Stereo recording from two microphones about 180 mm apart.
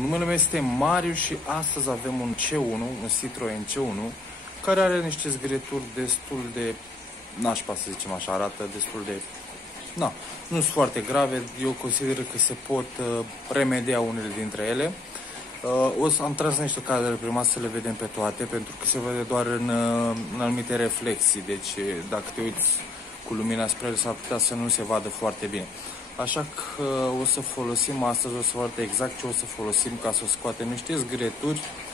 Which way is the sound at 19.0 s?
5° right (ahead or behind).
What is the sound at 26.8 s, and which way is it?
Speech, centre (ahead or behind).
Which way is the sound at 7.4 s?
10° left (ahead or behind).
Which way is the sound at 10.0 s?
5° left (ahead or behind).